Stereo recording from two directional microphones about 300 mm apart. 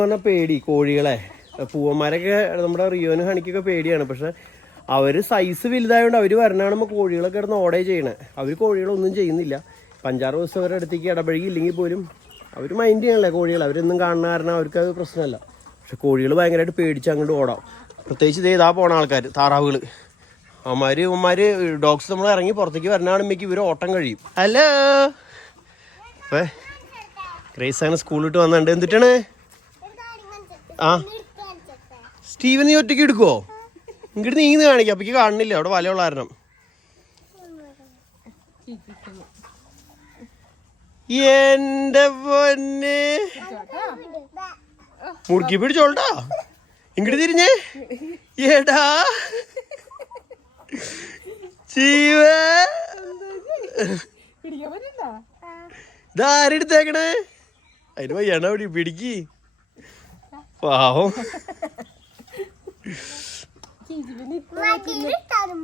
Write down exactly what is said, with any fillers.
പറഞ്ഞാൽ പേടി കോഴികളെ, പൂവന്മാരൊക്കെ നമ്മുടെ റിയോനും ഹണിക്കൊക്കെ പേടിയാണ്. പക്ഷെ അവർ സൈസ് വലുതായതുകൊണ്ട് അവർ വരണാകുമ്പോൾ കോഴികളൊക്കെ കിടന്ന് ഓടേ ചെയ്യണേ. അവർ കോഴികളൊന്നും ചെയ്യുന്നില്ല. അഞ്ചാറ് ദിവസം അവരുടെ അടുത്തേക്ക് ഇടപഴകിയില്ലെങ്കിൽ പോലും അവർ മൈൻഡ് ചെയ്യണല്ലേ കോഴികൾ. അവരൊന്നും കാണുന്ന കാരണം അവർക്കത് പ്രശ്നമല്ല. പക്ഷെ കോഴികൾ ഭയങ്കരമായിട്ട് പേടിച്ച് അങ്ങോട്ട് ഓടാം. പ്രത്യേകിച്ച് ഇതേ ഇതാ പോണ ആൾക്കാർ, താറാവുകൾ. അവന്മാർ ഇവന്മാർ ഡോഗ്സ് നമ്മൾ ഇറങ്ങി പുറത്തേക്ക് വരണാകുമ്പോഴേക്ക് ഇവർ ഓട്ടം കഴിയും. ഹലോ, ഇപ്പം ഗ്രേസ് അങ്ങനെ സ്കൂളിട്ട് വന്നിട്ടുണ്ട്. എന്തിട്ടാണ് ആ സ്റ്റീവൻ നീ ഒറ്റയ്ക്ക് എടുക്കുവോ? ഇങ്ങോട്ട് നീങ്ങി കാണിക്കാം. അപ്പേക്ക് കാണുന്നില്ല, അവിടെ വലയുള്ള കാരണം. എന്റെ പൊന്നെ മുറുക്കി പിടിച്ചോളട്ടാ. ഇങ്ങോട്ട് തിരിഞ്ഞേ. എടാ ജീവ ഇതാരെടുത്തേക്കണേ? അതിന് വയ്യാണ അവിടെ പിടിക്ക്. പാവം.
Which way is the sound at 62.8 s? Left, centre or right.
Centre.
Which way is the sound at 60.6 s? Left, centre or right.
Centre.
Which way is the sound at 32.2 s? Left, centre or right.
Centre.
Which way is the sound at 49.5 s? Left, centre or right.
Centre.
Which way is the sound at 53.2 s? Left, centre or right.
Centre.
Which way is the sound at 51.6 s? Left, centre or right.
Centre.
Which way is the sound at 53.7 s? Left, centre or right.
Centre.